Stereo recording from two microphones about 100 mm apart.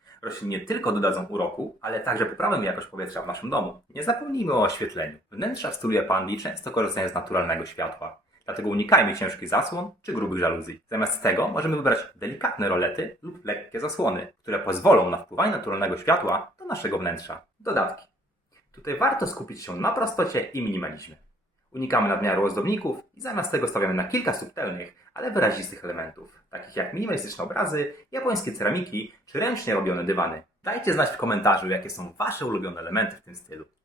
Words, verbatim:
Rośliny nie tylko dodadzą uroku, ale także poprawią jakość powietrza w naszym domu. Nie zapomnijmy o oświetleniu. Wnętrza w stylu Japandi często korzystają z naturalnego światła. Dlatego unikajmy ciężkich zasłon czy grubych żaluzji. Zamiast tego możemy wybrać delikatne rolety lub lekkie zasłony, które pozwolą na wpływanie naturalnego światła do naszego wnętrza. Dodatki. Tutaj warto skupić się na prostocie i minimalizmie. Unikamy nadmiaru ozdobników i zamiast tego stawiamy na kilka subtelnych, ale wyrazistych elementów, takich jak minimalistyczne obrazy, japońskie ceramiki czy ręcznie robione dywany. Dajcie znać w komentarzu, jakie są Wasze ulubione elementy w tym stylu.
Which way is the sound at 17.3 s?
35° left (ahead or behind).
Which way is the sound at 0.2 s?
35° left (ahead or behind).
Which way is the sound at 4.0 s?
40° left (ahead or behind).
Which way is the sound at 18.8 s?
30° left (ahead or behind).